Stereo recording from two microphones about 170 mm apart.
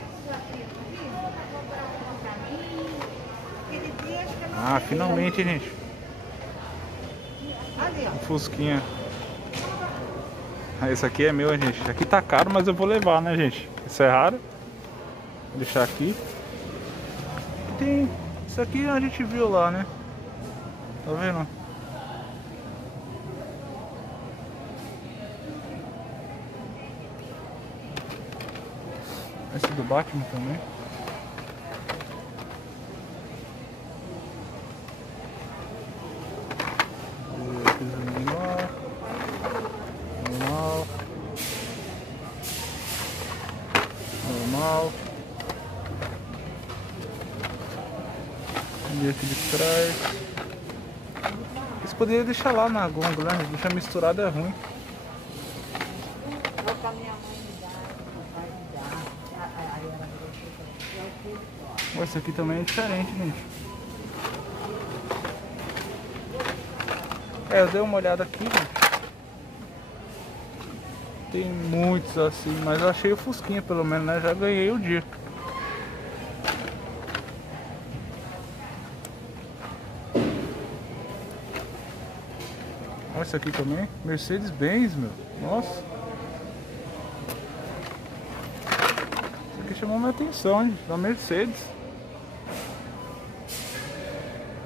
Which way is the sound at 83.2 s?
20° left (ahead or behind).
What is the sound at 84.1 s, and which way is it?
Speech, 25° left (ahead or behind).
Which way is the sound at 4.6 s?
Centre (ahead or behind).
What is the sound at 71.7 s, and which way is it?
Speech, 25° left (ahead or behind).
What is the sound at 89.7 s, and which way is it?
Speech, 25° left (ahead or behind).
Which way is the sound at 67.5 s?
15° left (ahead or behind).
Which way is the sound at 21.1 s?
Centre (ahead or behind).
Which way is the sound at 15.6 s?
25° left (ahead or behind).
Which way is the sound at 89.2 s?
50° left (ahead or behind).